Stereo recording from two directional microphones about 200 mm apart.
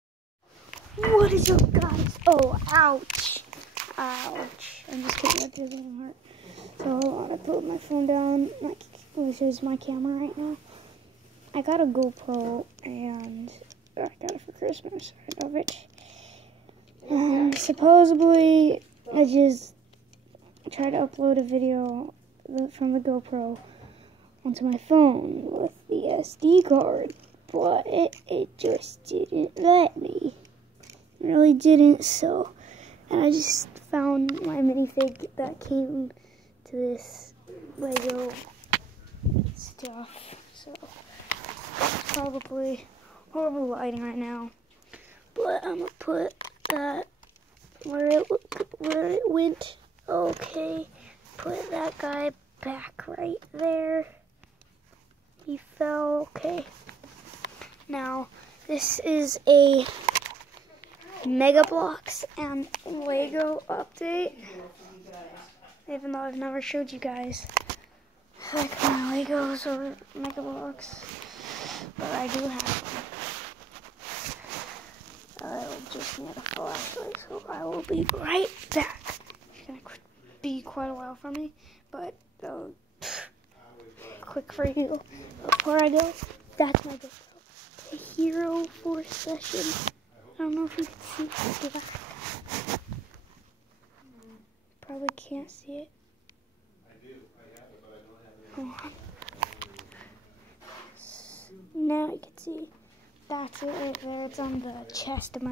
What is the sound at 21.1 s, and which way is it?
A child's voice, 30° right (ahead or behind).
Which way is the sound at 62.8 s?
20° left (ahead or behind).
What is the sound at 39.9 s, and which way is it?
Speech, 30° left (ahead or behind).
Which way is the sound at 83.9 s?
10° left (ahead or behind).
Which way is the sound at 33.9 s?
Centre (ahead or behind).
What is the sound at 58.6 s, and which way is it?
Speech, 5° right (ahead or behind).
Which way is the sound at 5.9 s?
30° right (ahead or behind).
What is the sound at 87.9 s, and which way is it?
Speech, 10° left (ahead or behind).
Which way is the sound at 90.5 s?
5° right (ahead or behind).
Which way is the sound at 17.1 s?
35° right (ahead or behind).